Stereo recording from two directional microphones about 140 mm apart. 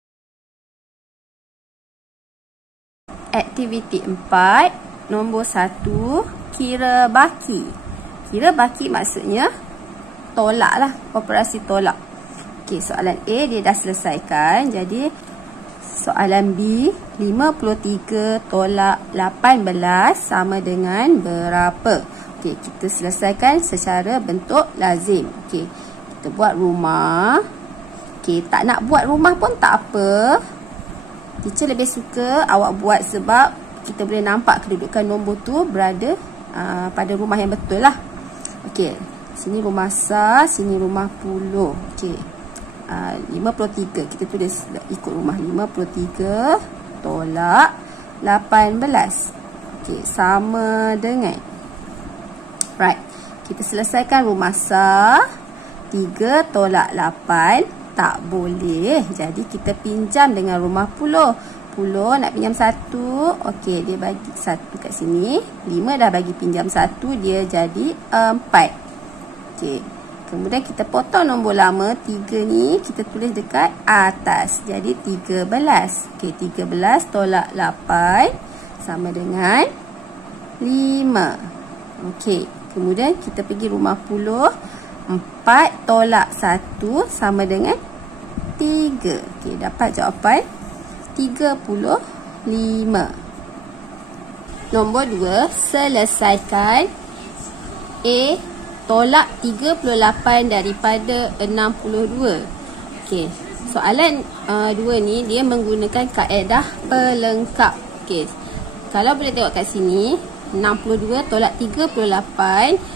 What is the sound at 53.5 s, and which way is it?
Speech, 20° right (ahead or behind).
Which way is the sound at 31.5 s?
25° right (ahead or behind).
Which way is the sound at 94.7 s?
30° right (ahead or behind).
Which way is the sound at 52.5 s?
25° right (ahead or behind).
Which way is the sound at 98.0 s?
35° right (ahead or behind).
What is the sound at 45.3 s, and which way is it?
Speech, 20° right (ahead or behind).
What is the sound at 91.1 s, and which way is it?
Speech, 25° right (ahead or behind).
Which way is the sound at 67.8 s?
20° right (ahead or behind).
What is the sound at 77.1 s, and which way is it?
Speech, 5° right (ahead or behind).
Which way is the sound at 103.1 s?
35° right (ahead or behind).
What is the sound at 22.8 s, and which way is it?
A woman's voice, 20° right (ahead or behind).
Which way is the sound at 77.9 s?
20° right (ahead or behind).